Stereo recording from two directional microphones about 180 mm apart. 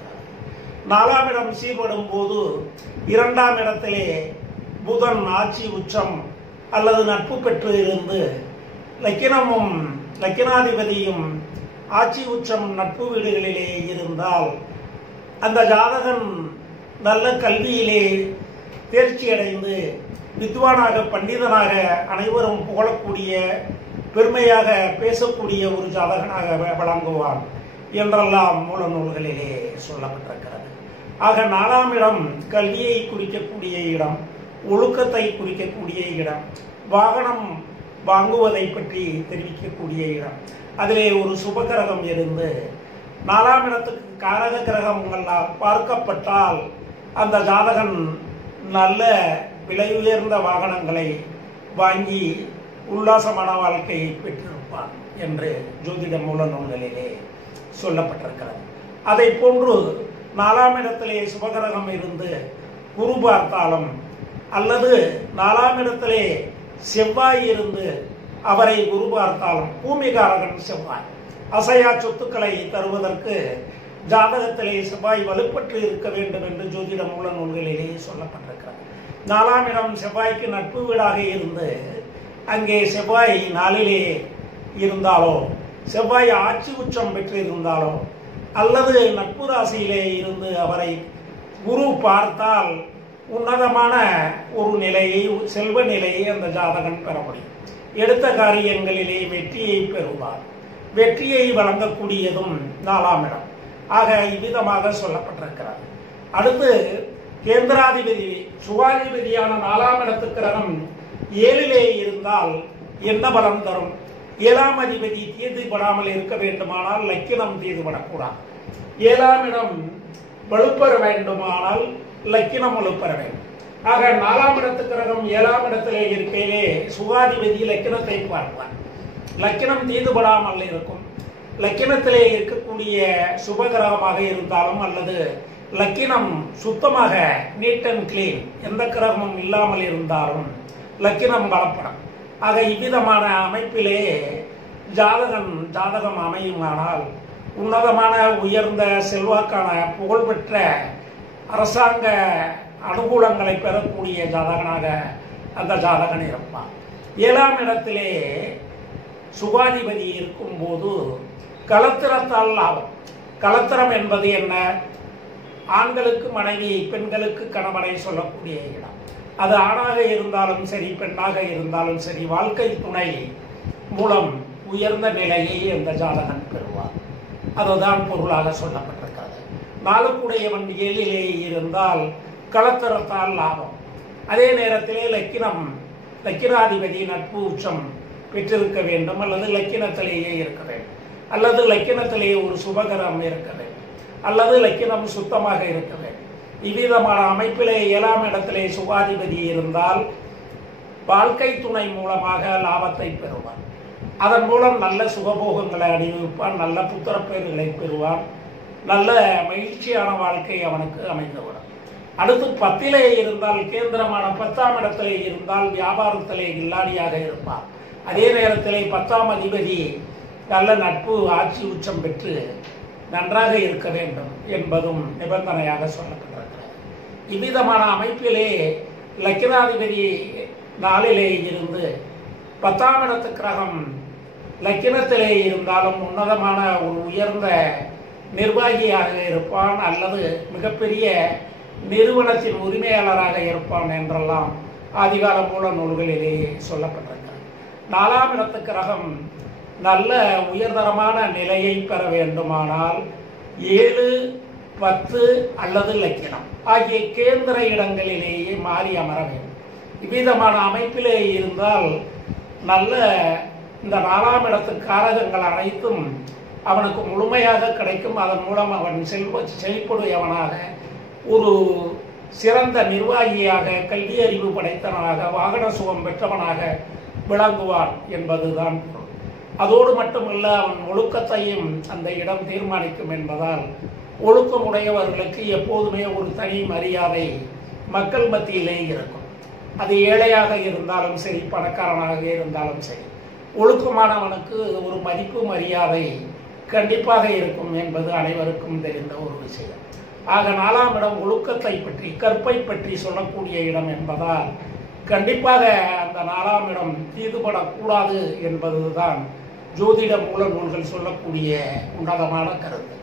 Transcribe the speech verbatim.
நாலாம் இடம் சீர்படும் போது இரண்டாம் இடத்திலே புதன் ஆட்சி உச்சம் அல்லது நட்பு பெற்று இருந்து லக்கினமும் லக்கினாதிபதியும் ஆட்சி உச்சம் நட்பு வீடுகளிலே இருந்தால் அந்த ஜாதகன் நல்ல கல்வியிலே தேர்ச்சி அடைந்து வித்வானாக பண்டிதனாக அனைவரும் புகழக்கூடிய பெருமையாக பேசக்கூடிய ஒரு ஜாதகனாக வழங்குவான் என்றெல்லாம் மூல நூல்களிலே சொல்லப்பட்டிருக்கிறது. ஆக நாலாம் இடம் கல்வியை குறிக்கக்கூடிய இடம், ஒழுக்கத்தை குறிக்கக்கூடிய இடம், வாகனம் வாங்குவதை பற்றி தெரிவிக்கக்கூடிய இடம். அதிலே ஒரு சுபகிரகம் இருந்து நாலாம் இடத்துக்கு காரக கிரகங்கள்லாம் பார்க்கப்பட்டால் அந்த ஜாதகன் நல்ல விலை உயர்ந்த வாகனங்களை வாங்கி உல்லாசமான வாழ்க்கையை பெற்றிருப்பான் என்று ஜோதிட மூல நூல்களிலே சொல்லப்பட்டிருக்கிறது. அதை போன்று நாலாம் இடத்திலே சுபகிரகம் இருந்து குரு பார்த்தாலும் அல்லது நாலாம் இடத்திலே செவ்வாய் இருந்து அவரை குரு பார்த்தாலும், பூமிகாரகன் செவ்வாய் அசையா சொத்துக்களை தருவதற்கு ஜாதகத்திலே செவ்வாய் வலுப்பற்று இருக்க வேண்டும் என்று ஜோதிட மூல நூல்களிலே சொல்லப்பட்டிருக்கிறது. நாலாம் இடம் செவ்வாய்க்கு நட்பு வீடாக இருந்து அங்கே செவ்வாய் நாளிலே இருந்தாலோ, செவ்வாய் ஆட்சி உச்சம் பெற்று இருந்தாலோ, அல்லது நட்பு ராசியிலே இருந்து அவரை குரு பார்த்தால் உன்னதமான ஒரு நிலையை, செல்வ நிலையை அந்த ஜாதகன் பெற முடியும். எடுத்த காரியங்களிலே வெற்றியை பெறுவார். வெற்றியை வழங்கக்கூடியதும் நாலாம் இடம். ஆக இவ்விதமாக சொல்லப்பட்டிருக்கிறது. அடுத்து கேந்திராதிபதி சுகாதிபதியான நாலாம் இடத்து கிரகம் ஏழிலே இருந்தால் என்ன பலம் தரும்? ஏழாம் அதிபதி தீதுபடாமல் இருக்க வேண்டுமானால் லக்கினம் தீதுபடக்கூடாது. ஏழாம் இடம் வலுப்பெற வேண்டுமானால் லக்கினம் வலுப்பெற வேண்டும். ஆக நாலாம் இடத்து கிரகம் ஏழாம் இடத்திலே இருக்கையிலே சுகாதிபதி லக்கினத்தை பார்ப்பார். லக்கினம் தீதுபடாமல் இருக்கும். லக்கினத்திலே இருக்கக்கூடிய சுபகிரகமாக இருந்தாலும் அல்லது லக்கினம் சுத்தமாக நீட் அண்ட் கிளீன் எந்த கிரகமும் இல்லாமல் இருந்தாலும் லக்கினம் பலப்படும். ஆக இவ்விதமான அமைப்பிலே ஜாதகன் ஜாதகம் அமையுமானால் உன்னதமான உயர்ந்த செல்வாக்கான புகழ்பெற்ற அரசாங்க அனுகூலங்களை பெறக்கூடிய ஜாதகனாக அந்த ஜாதகன் இருப்பான். ஏழாம் இடத்திலே சுகாதிபதி இருக்கும் போது கலத்திரத்தால் லாபம். கலத்திரம் என்பது என்ன? ஆண்களுக்கு மனைவி, பெண்களுக்கு கணவனை சொல்லக்கூடிய இடம். அது ஆணாக இருந்தாலும் சரி, பெண்ணாக இருந்தாலும் சரி, வாழ்க்கை துணை மூலம் உயர்ந்த நிலையை அந்த ஜாதகன் பெறுவார். அதுதான் பொருளாக சொல்லப்பட்டிருக்கிறது. நாளுக்குடையவன் ஏழிலே இருந்தால் களத்திரத்தால் லாபம். அதே நேரத்திலே லக்கினம் லக்கினாதிபதி நட்பு உச்சம் பெற்றிருக்க வேண்டும், அல்லது லக்கினத்திலேயே இருக்க வேண்டும், அல்லது லக்கினத்திலேயே ஒரு சுபகரம் இருக்க வேண்டும், அல்லது லக்கினம் சுத்தமாக இருக்க வேண்டும். இவ்விதமான அமைப்பிலே ஏழாம் இடத்திலே சுகாதிபதி இருந்தால் வாழ்க்கை துணை மூலமாக லாபத்தை பெறுவார். அதன் மூலம் நல்ல சுகபோகங்களை அணிவிப்பான், நல்ல புத்திரப்பேர்களை பெறுவான், நல்ல மகிழ்ச்சியான வாழ்க்கை அவனுக்கு அமைந்துவிடும். அடுத்து பத்திலே இருந்தால், கேந்திரமான பத்தாம் இடத்திலே இருந்தால் வியாபாரத்திலே இல்லாடியாக இருப்பார். அதே நேரத்திலே பத்தாம் அதிபதி நல்ல நட்பு ஆட்சி உச்சம் பெற்று நன்றாக இருக்க வேண்டும் என்பதும் நிபந்தனையாக சொல்லப்பட்டிருக்கிறது. இவ்விதமான அமைப்பிலே லக்கினாதிபதி நாளிலே இருந்து பத்தாம் இடத்து கிரகம் லக்கினத்திலே இருந்தாலும் உன்னதமான ஒரு உயர்ந்த நிர்வாகியாக இருப்பான், அல்லது மிகப்பெரிய நிறுவனத்தின் உரிமையாளராக இருப்பான் என்றெல்லாம் ஆதிகால மூல நூல்களிலே சொல்லப்பட்டிருக்கிறது. நாலாம் இடத்து கிரகம் நல்ல உயர்தரமான நிலையை பெற வேண்டுமானால் ஏழு, பத்து அல்லது லக்கினம் ஆகிய கேந்திர இடங்களிலேயே மாறி அமர வேண்டும். இவ்விதமான அமைப்பிலே இருந்தால் நல்ல இந்த நாலாம் இடத்து காரகங்கள் அனைத்தும் அவனுக்கு முழுமையாக கிடைக்கும். அதன் மூலம் அவன் செல்வ செழிப்புடையவனாக, ஒரு சிறந்த நிர்வாகியாக, கல்வி அறிவு படைத்தவனாக, வாகன சுகம் பெற்றவனாக விளங்குவான் என்பதுதான் பொருள். அதோடு மட்டுமல்ல, அவன் ஒழுக்கத்தையும் அந்த இடம் தீர்மானிக்கும் என்பதால் ஒழுக்கமுடையவர்களுக்கு எப்போதுமே ஒரு தனி மரியாதை மக்கள் மத்தியிலே இருக்கும். அது ஏழையாக இருந்தாலும் சரி, பணக்காரனாக இருந்தாலும் சரி, ஒழுக்கமானவனுக்கு ஒரு மதிப்பு மரியாதை கண்டிப்பாக இருக்கும் என்பது அனைவருக்கும் தெரிந்த ஒரு விஷயம். ஆக நாலாம் இடம் ஒழுக்கத்தை பற்றி, கற்பை பற்றி சொல்லக்கூடிய இடம் என்பதால் கண்டிப்பாக அந்த நாலாம் இடம் தீதுபடக்கூடாது என்பதுதான் ஜோதிட மூல நூல்கள் சொல்லக்கூடிய உன்னதமான கருத்து.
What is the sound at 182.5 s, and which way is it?
A man's voice, 15° right (ahead or behind).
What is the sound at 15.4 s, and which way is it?
A man's voice, 15° right (ahead or behind).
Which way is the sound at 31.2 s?
15° right (ahead or behind).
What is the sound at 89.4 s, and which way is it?
A man's voice, 15° right (ahead or behind).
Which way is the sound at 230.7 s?
15° right (ahead or behind).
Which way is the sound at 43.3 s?
15° right (ahead or behind).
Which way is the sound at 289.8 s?
15° right (ahead or behind).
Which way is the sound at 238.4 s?
15° right (ahead or behind).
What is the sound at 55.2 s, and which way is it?
A man's voice, 15° right (ahead or behind).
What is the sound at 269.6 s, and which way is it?
A man's voice, 15° right (ahead or behind).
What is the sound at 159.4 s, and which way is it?
A man's voice, 15° right (ahead or behind).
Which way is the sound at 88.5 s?
15° right (ahead or behind).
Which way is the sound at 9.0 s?
15° right (ahead or behind).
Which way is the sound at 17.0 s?
15° right (ahead or behind).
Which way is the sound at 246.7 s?
10° right (ahead or behind).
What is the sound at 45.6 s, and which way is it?
A man's voice, 15° right (ahead or behind).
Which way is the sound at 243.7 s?
15° right (ahead or behind).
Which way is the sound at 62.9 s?
15° right (ahead or behind).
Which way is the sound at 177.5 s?
20° right (ahead or behind).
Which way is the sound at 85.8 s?
15° right (ahead or behind).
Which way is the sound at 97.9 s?
15° right (ahead or behind).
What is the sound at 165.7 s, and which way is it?
A man's voice, 15° right (ahead or behind).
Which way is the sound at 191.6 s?
15° right (ahead or behind).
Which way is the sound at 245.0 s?
15° right (ahead or behind).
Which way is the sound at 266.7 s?
15° right (ahead or behind).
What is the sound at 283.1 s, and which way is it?
A man's voice, 15° right (ahead or behind).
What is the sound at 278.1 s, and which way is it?
A man's voice, 15° right (ahead or behind).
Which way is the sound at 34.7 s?
15° right (ahead or behind).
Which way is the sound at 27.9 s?
15° right (ahead or behind).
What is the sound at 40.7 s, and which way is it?
A man's voice, 15° right (ahead or behind).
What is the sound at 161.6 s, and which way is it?
A man's voice, 15° right (ahead or behind).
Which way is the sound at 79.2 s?
15° right (ahead or behind).